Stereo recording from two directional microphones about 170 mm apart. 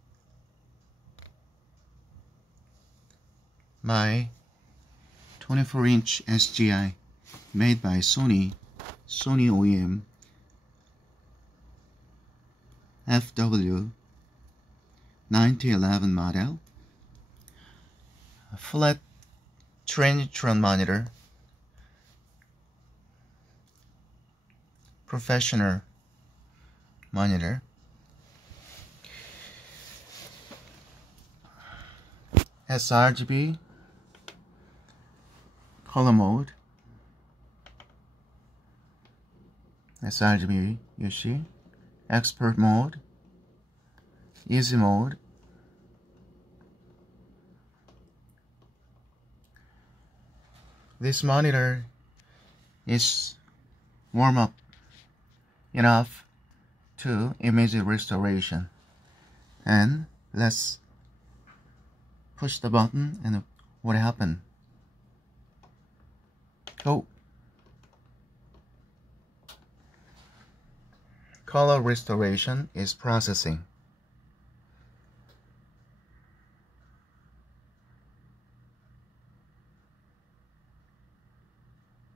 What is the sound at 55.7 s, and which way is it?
Speech, 5° right (ahead or behind).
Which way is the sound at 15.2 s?
5° left (ahead or behind).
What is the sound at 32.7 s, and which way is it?
Speech, 20° right (ahead or behind).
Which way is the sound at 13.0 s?
5° left (ahead or behind).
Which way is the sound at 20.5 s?
5° left (ahead or behind).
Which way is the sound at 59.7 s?
25° right (ahead or behind).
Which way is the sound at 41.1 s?
10° right (ahead or behind).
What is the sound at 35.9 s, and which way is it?
Speech, 10° right (ahead or behind).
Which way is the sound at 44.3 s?
20° right (ahead or behind).